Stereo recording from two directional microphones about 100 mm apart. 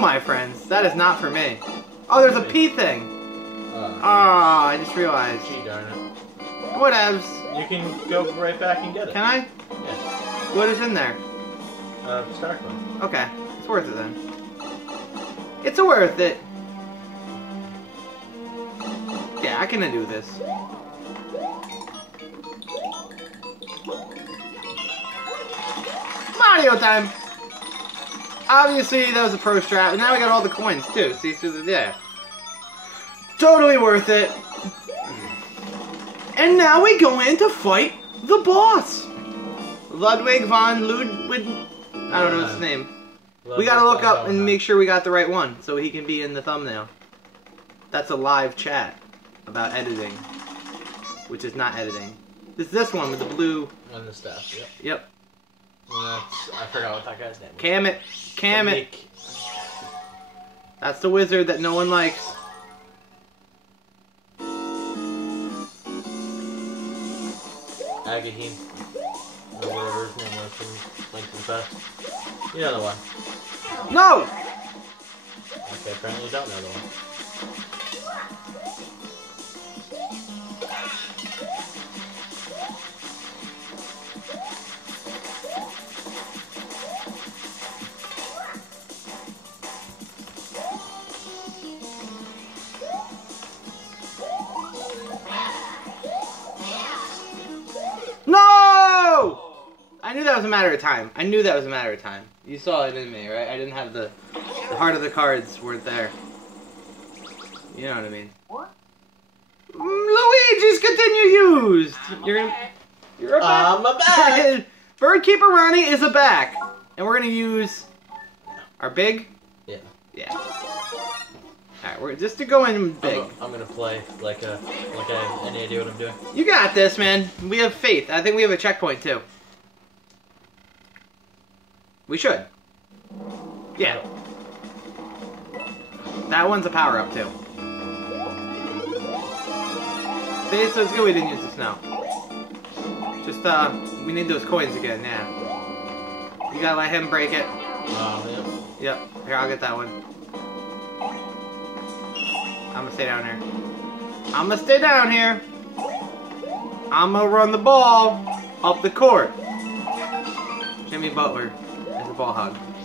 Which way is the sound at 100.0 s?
15° left (ahead or behind).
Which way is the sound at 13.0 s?
25° left (ahead or behind).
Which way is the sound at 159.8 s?
25° left (ahead or behind).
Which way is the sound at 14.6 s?
25° left (ahead or behind).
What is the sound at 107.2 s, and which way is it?
Chirp tone, 25° left (ahead or behind).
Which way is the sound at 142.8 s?
25° left (ahead or behind).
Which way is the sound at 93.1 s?
25° left (ahead or behind).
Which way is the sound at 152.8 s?
25° left (ahead or behind).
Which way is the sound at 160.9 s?
25° left (ahead or behind).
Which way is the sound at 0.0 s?
25° left (ahead or behind).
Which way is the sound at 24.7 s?
20° left (ahead or behind).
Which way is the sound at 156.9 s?
25° left (ahead or behind).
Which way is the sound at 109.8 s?
20° left (ahead or behind).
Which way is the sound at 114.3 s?
20° left (ahead or behind).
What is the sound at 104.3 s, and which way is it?
Speech, 25° left (ahead or behind).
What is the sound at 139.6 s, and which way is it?
Music, 25° left (ahead or behind).